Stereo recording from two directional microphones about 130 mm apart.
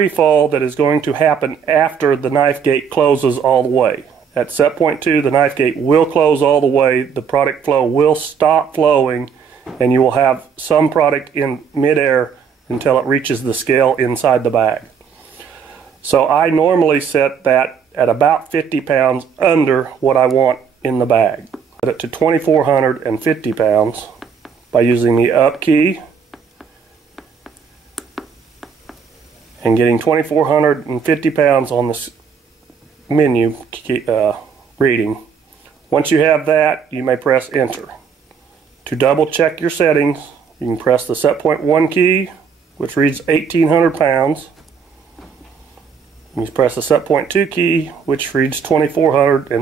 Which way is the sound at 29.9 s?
15° right (ahead or behind).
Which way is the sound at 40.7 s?
15° right (ahead or behind).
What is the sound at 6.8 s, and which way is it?
Speech, 15° right (ahead or behind).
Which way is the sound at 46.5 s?
15° right (ahead or behind).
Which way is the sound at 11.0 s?
15° right (ahead or behind).